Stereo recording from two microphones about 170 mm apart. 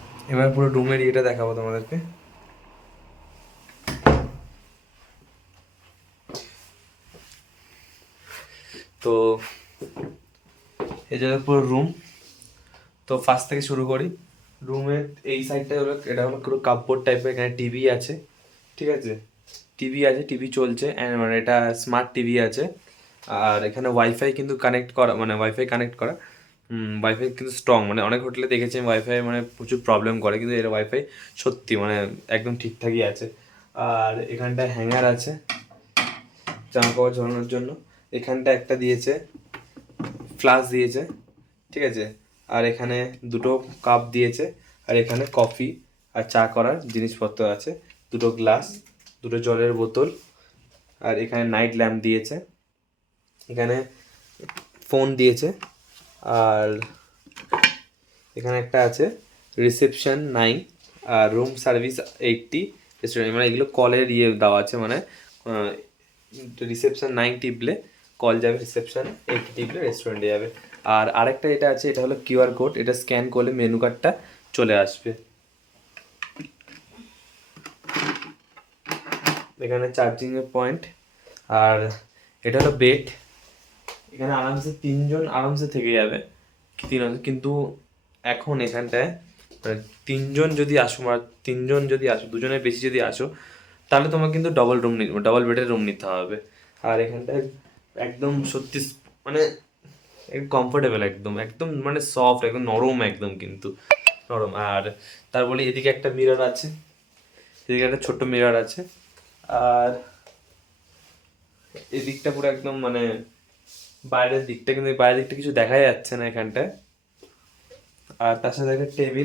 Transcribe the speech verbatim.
এবার পুরো রুমের ইয়েটা দেখাবো তোমাদেরকে। তো এই যে পুরো রুম। তো ফার্স্ট থেকে শুরু করি। রুমের এই সাইডটা হলো, এটা হলো পুরো কাপবোর্ড টাইপের। এখানে টিভি আছে, ঠিক আছে, টিভি আছে, টিভি চলছে, মানে এটা স্মার্ট টিভি আছে। আর এখানে ওয়াইফাই কিন্তু কানেক্ট করা, মানে ওয়াইফাই কানেক্ট করা, ওয়াইফাই কিন্তু স্ট্রং। মানে অনেক হোটেলে দেখেছি ওয়াইফাই মানে প্রচুর প্রবলেম করে, কিন্তু এর ওয়াইফাই সত্যি মানে একদম ঠিকঠাকই আছে। আর এখানটায় হ্যাঙ্গার আছে জামা কাপড় ঝোলানোর জন্য। এখানটা একটা দিয়েছে, ফ্লাশ দিয়েছে, ঠিক আছে। আর এখানে দুটো কাপ দিয়েছে, আর এখানে কফি আর চা করার জিনিসপত্র আছে, দুটো গ্লাস, দুটো জলের বোতল। আর এখানে নাইট ল্যাম্প দিয়েছে, এখানে ফোন দিয়েছে। আর এখানে একটা আছে রিসেপশন নাইন আর রুম সার্ভিস এইটটি রেস্টুরেন্ট, মানে এগুলো কলের ইয়ে দেওয়া আছে, মানে রিসেপশন নাইন টিপলে কল যাবে রিসেপশনে, এইটটি টিপলে রেস্টুরেন্টে যাবে। আর আরেকটা এটা আছে, এটা হলো কিউআর কোড, এটা স্ক্যান করলে মেনু কার্ডটা চলে আসবে। এখানে চার্জিংয়ের পয়েন্ট। আর এটা হলো বেড, এখানে আরামসে তিনজন আরামসে থেকে যাবে তিনজন। কিন্তু এখন এখানটায় মানে তিনজন যদি আসো, মানে তিনজন যদি আসো, দুজনের বেশি যদি আসো, তাহলে তোমার কিন্তু ডবল রুম ডবল বেডের রুম নিতে হবে। আর এখানটায় একদম সত্যি মানে কমফোর্টেবল, একদম একদম মানে সফট, একদম নরম, একদম কিন্তু নরম। আর তারপরে এদিকে একটা মিরর আছে, এদিকে একটা ছোট্ট মিরর আছে। আর এদিকটা পুরো একদম মানে বাইরের দিকটা, কিন্তু বাইরের দিকটা কিছু দেখা যাচ্ছে না এখানটায়। আর তার সাথে একটা টেবিল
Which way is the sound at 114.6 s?
15° right (ahead or behind).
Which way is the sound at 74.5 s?
5° left (ahead or behind).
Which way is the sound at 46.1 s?
15° right (ahead or behind).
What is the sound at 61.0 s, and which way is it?
Speech, 10° right (ahead or behind).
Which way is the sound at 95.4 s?
Centre (ahead or behind).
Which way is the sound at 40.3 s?
10° right (ahead or behind).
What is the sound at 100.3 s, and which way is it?
Speech, 5° right (ahead or behind).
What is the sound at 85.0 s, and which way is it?
Speech, 15° right (ahead or behind).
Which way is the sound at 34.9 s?
30° right (ahead or behind).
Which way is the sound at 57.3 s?
5° left (ahead or behind).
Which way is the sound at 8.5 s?
5° left (ahead or behind).